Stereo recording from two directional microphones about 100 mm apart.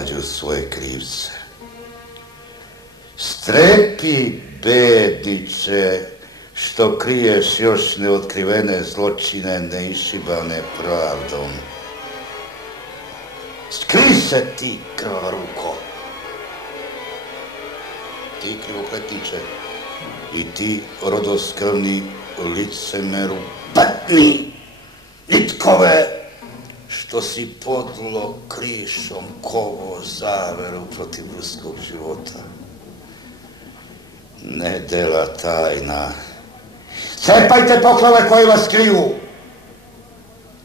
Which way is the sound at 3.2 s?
35° left (ahead or behind).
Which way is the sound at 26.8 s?
40° left (ahead or behind).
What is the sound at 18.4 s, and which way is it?
Speech, 40° left (ahead or behind).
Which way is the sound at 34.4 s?
40° left (ahead or behind).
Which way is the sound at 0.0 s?
35° left (ahead or behind).